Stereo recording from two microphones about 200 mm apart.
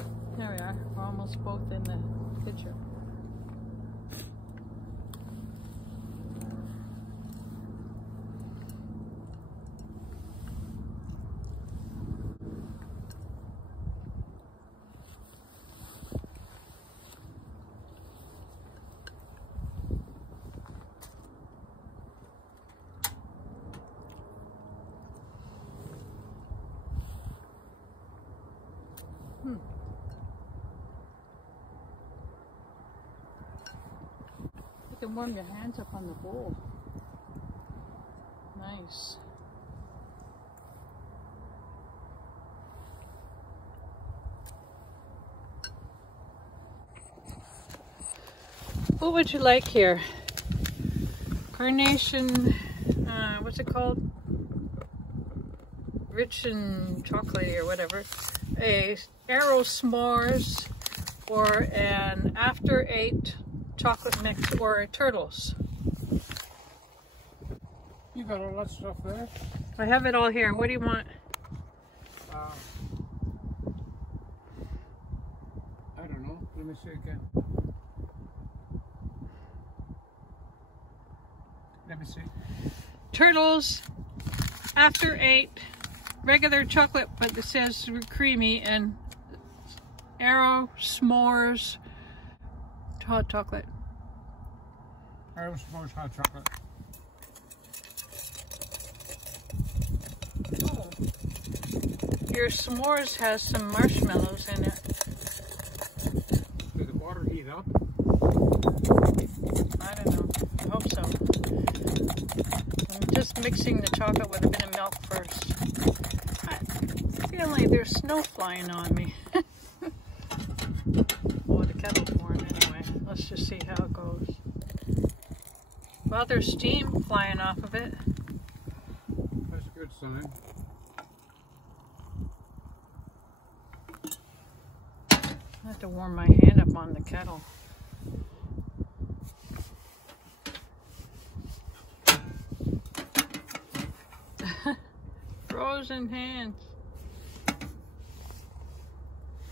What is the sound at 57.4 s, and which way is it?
Speech, 15° right (ahead or behind).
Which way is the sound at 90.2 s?
20° right (ahead or behind).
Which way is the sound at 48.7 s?
Centre (ahead or behind).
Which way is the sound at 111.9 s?
5° right (ahead or behind).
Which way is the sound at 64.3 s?
Centre (ahead or behind).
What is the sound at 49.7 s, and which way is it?
Speech, 25° right (ahead or behind).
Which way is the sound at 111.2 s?
10° right (ahead or behind).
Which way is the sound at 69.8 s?
10° left (ahead or behind).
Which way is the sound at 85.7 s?
15° right (ahead or behind).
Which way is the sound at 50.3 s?
15° right (ahead or behind).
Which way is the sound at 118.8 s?
Centre (ahead or behind).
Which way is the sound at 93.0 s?
20° right (ahead or behind).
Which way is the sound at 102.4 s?
10° right (ahead or behind).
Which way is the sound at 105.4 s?
15° right (ahead or behind).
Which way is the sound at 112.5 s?
5° right (ahead or behind).